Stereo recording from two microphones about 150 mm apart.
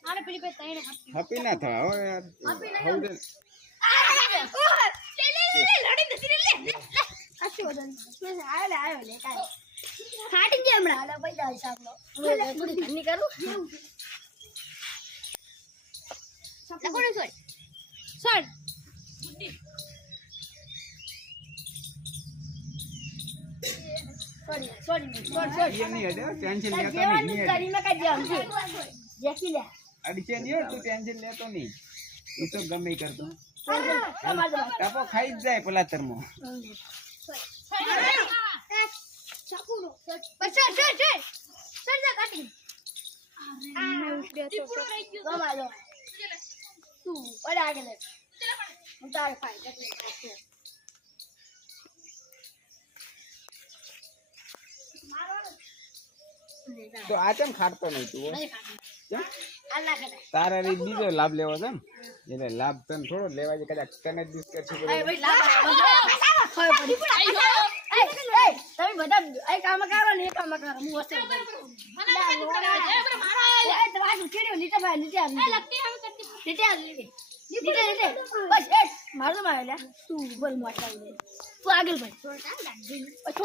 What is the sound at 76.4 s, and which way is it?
A child's voice, 50° left (ahead or behind).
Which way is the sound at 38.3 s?
25° right (ahead or behind).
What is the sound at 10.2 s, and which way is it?
A child's voice, 65° left (ahead or behind).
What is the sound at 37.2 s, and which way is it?
A child's voice, 45° right (ahead or behind).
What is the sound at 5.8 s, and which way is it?
Speech, 50° right (ahead or behind).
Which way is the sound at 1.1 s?
65° right (ahead or behind).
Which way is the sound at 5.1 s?
50° right (ahead or behind).